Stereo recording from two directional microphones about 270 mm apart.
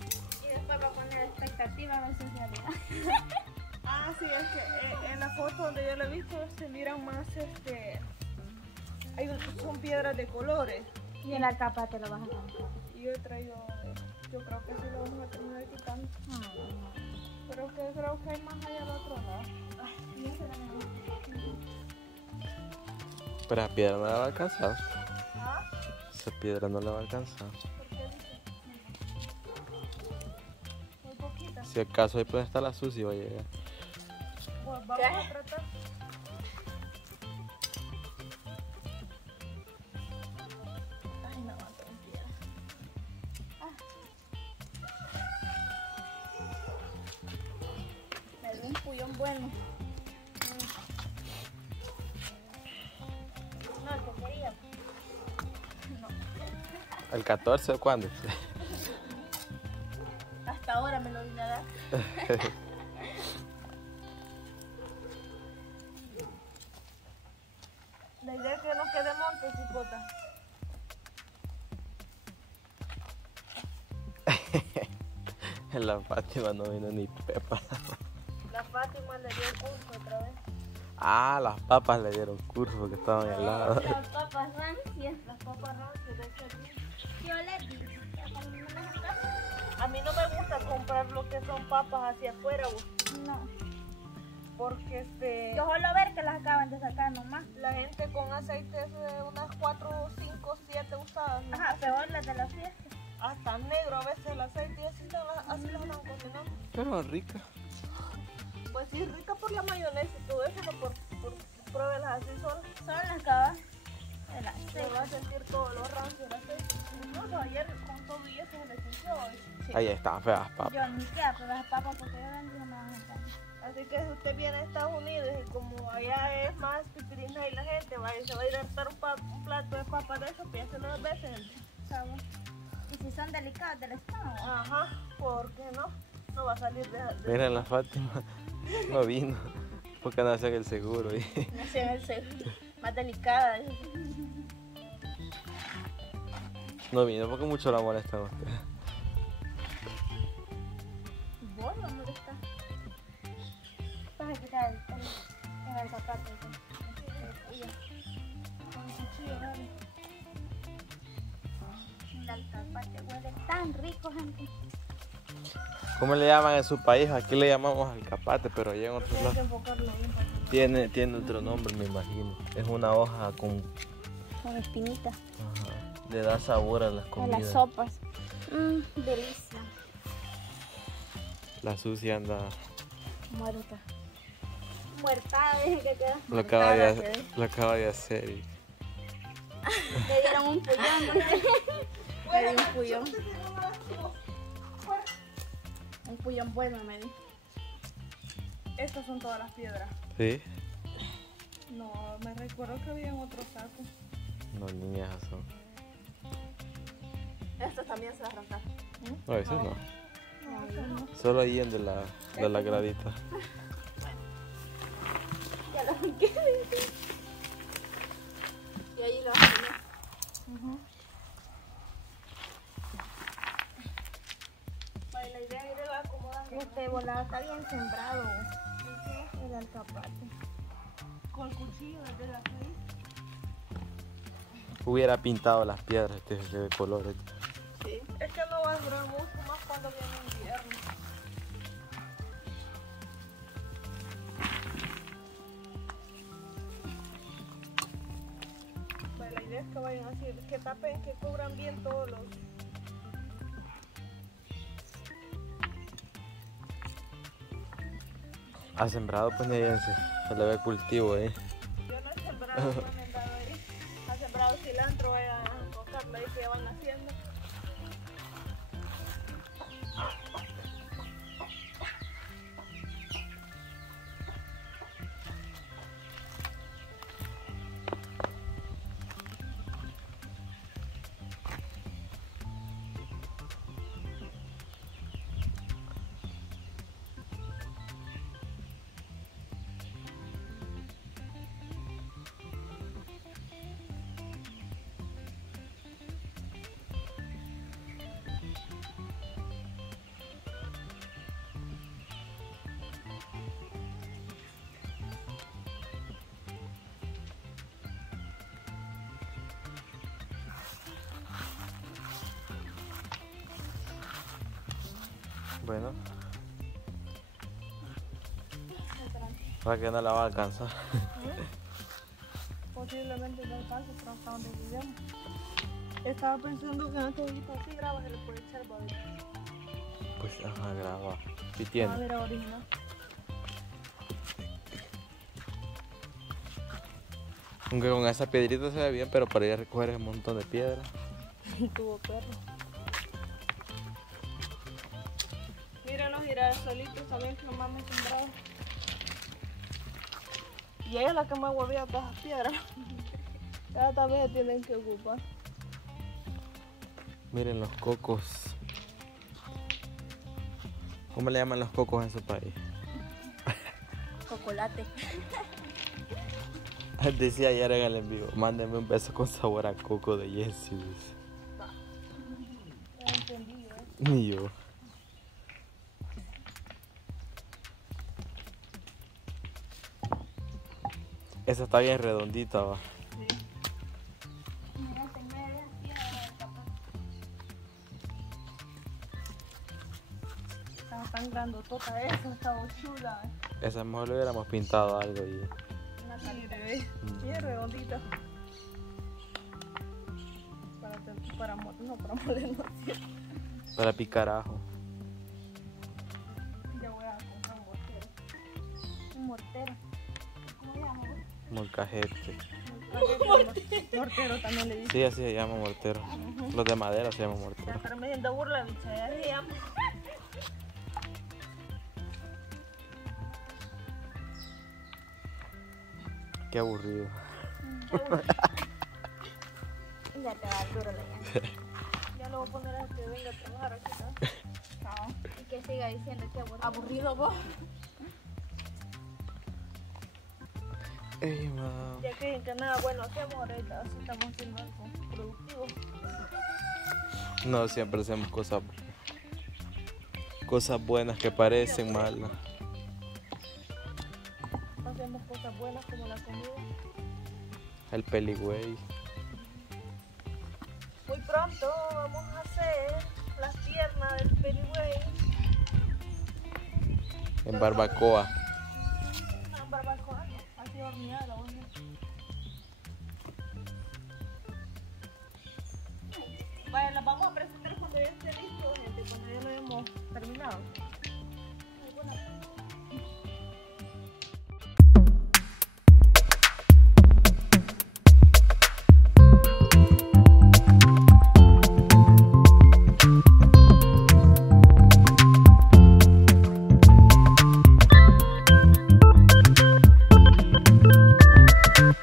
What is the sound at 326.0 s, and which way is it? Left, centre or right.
Speech, centre.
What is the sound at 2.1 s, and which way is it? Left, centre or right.
Speech, centre.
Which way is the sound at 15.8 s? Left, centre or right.
Centre.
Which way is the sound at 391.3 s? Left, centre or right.
Centre.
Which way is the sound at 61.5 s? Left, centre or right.
Centre.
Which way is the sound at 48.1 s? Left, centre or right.
Centre.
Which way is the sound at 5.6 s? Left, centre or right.
Centre.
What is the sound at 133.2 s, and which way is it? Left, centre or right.
A woman's voice, centre.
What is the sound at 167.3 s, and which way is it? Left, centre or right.
Speech, centre.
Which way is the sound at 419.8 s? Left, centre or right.
Centre.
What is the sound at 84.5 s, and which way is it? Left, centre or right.
A woman's voice, centre.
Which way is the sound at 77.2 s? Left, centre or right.
Centre.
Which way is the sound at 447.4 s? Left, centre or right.
Centre.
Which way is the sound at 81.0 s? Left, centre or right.
Centre.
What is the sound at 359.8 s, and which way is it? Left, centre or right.
Music, centre.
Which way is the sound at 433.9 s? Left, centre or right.
Centre.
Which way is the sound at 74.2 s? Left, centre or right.
Centre.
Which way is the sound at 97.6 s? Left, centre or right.
Centre.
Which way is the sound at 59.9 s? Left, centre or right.
Centre.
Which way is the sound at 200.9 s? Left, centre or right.
Centre.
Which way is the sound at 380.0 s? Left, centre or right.
Centre.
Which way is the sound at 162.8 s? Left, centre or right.
Centre.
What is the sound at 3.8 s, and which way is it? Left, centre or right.
Speech, centre.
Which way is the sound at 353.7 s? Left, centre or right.
Left.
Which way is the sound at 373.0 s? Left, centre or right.
Right.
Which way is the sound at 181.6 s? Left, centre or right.
Centre.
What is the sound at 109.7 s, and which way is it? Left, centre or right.
Speech, centre.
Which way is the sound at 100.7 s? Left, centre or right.
Centre.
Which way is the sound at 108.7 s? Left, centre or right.
Centre.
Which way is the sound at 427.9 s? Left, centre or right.
Centre.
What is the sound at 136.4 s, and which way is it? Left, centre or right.
Speech, centre.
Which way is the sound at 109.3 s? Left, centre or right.
Centre.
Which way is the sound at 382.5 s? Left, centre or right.
Centre.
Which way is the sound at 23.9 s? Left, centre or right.
Centre.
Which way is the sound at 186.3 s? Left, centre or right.
Centre.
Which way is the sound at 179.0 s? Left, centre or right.
Centre.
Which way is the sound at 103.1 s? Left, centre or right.
Centre.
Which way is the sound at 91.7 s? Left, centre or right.
Centre.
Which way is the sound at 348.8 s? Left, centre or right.
Right.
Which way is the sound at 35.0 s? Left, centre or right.
Centre.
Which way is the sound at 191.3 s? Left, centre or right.
Centre.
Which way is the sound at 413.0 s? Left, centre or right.
Right.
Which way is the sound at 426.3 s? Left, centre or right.
Centre.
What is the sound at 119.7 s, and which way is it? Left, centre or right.
Speech, centre.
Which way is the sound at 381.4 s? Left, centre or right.
Centre.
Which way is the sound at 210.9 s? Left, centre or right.
Centre.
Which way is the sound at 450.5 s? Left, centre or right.
Centre.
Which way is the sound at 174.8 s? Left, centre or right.
Centre.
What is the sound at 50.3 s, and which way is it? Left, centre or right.
Music, centre.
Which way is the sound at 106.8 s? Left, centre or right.
Centre.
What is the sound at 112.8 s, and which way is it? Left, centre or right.
Speech, centre.